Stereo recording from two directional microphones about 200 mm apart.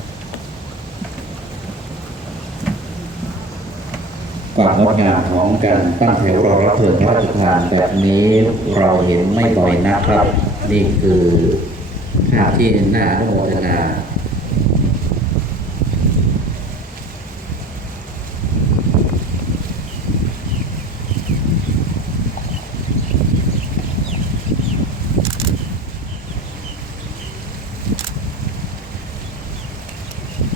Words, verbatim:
ความงดงามของการตั้งแถวรอรับเพลิงพระราชทานแบบนี้เราเห็นไม่บ่อยนะครับนี่คือภาพที่น่าอนุโมทนา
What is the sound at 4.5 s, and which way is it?
Speech, 30° right (ahead or behind).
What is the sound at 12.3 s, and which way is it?
Speech, 45° right (ahead or behind).